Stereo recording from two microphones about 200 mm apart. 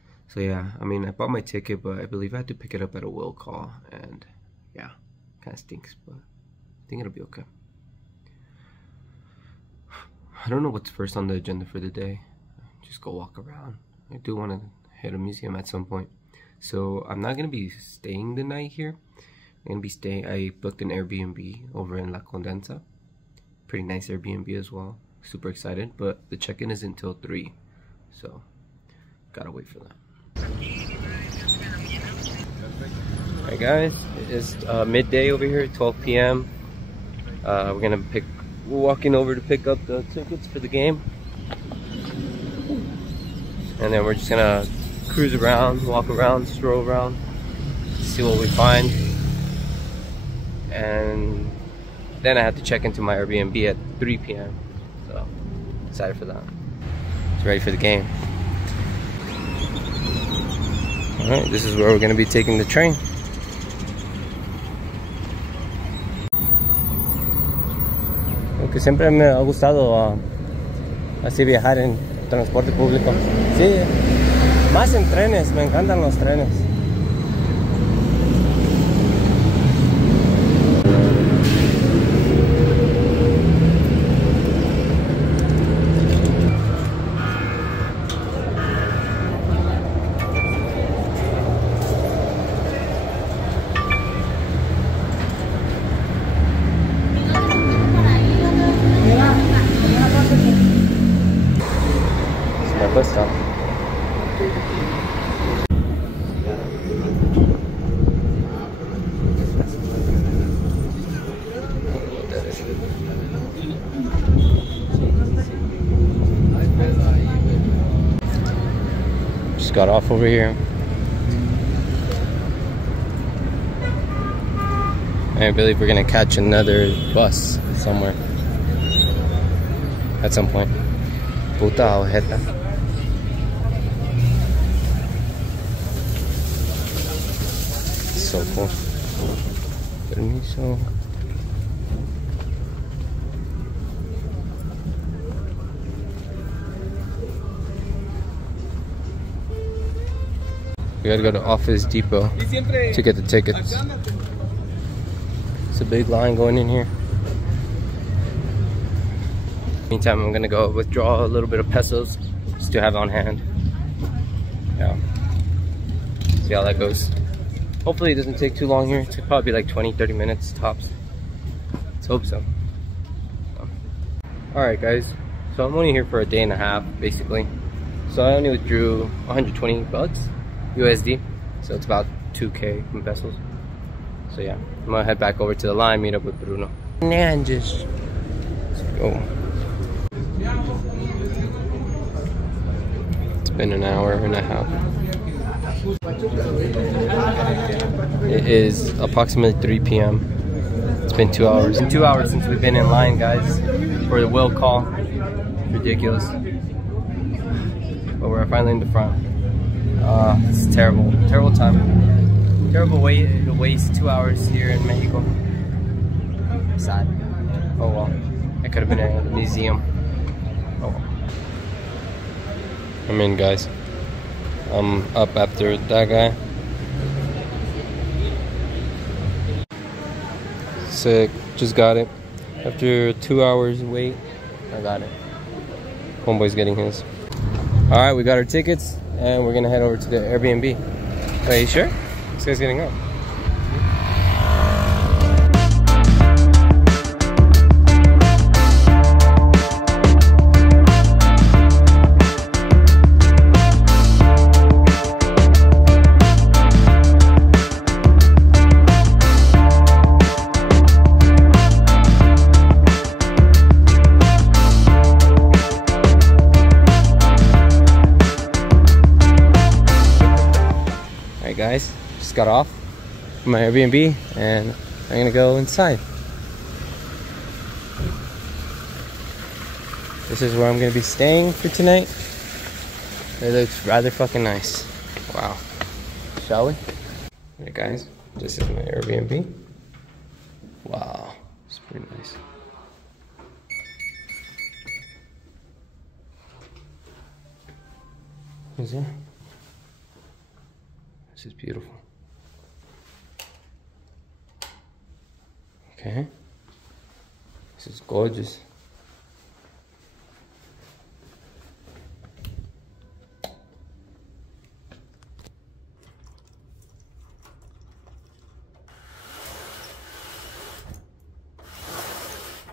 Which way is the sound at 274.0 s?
20° left (ahead or behind).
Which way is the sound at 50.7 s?
5° left (ahead or behind).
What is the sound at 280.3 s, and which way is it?
Speech, 5° left (ahead or behind).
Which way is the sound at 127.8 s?
25° left (ahead or behind).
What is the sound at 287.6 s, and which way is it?
Speech, 15° left (ahead or behind).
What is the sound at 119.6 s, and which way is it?
Speech, 15° right (ahead or behind).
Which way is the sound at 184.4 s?
15° left (ahead or behind).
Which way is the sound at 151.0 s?
5° left (ahead or behind).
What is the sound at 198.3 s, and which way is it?
A man's voice, 5° left (ahead or behind).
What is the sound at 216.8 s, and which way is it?
Speech, 15° left (ahead or behind).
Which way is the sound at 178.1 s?
20° left (ahead or behind).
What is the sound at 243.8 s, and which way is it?
Vehicle, 60° left (ahead or behind).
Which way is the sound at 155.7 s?
10° left (ahead or behind).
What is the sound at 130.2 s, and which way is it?
Speech, 25° left (ahead or behind).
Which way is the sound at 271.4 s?
5° left (ahead or behind).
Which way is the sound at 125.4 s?
5° left (ahead or behind).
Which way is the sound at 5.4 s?
5° left (ahead or behind).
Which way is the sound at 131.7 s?
20° left (ahead or behind).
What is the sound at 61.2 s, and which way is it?
Speech, 10° left (ahead or behind).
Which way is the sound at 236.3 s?
5° left (ahead or behind).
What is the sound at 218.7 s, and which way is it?
Speech, 10° left (ahead or behind).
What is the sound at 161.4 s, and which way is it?
Speech, 5° left (ahead or behind).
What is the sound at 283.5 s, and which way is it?
Speech, centre (ahead or behind).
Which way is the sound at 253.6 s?
Centre (ahead or behind).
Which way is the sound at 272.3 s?
20° left (ahead or behind).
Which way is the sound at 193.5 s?
10° left (ahead or behind).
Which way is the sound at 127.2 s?
45° left (ahead or behind).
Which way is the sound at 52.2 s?
Centre (ahead or behind).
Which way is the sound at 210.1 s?
10° left (ahead or behind).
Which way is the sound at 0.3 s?
5° left (ahead or behind).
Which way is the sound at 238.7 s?
30° left (ahead or behind).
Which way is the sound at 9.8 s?
10° left (ahead or behind).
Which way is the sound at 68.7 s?
15° left (ahead or behind).